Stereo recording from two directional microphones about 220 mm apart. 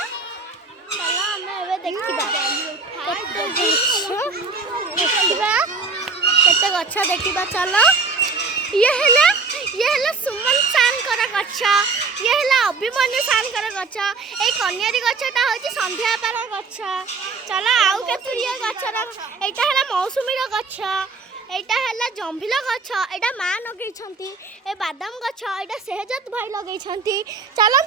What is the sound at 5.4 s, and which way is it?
A child's voice, 5° right (ahead or behind).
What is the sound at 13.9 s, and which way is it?
A child's voice, centre (ahead or behind).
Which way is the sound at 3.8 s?
15° left (ahead or behind).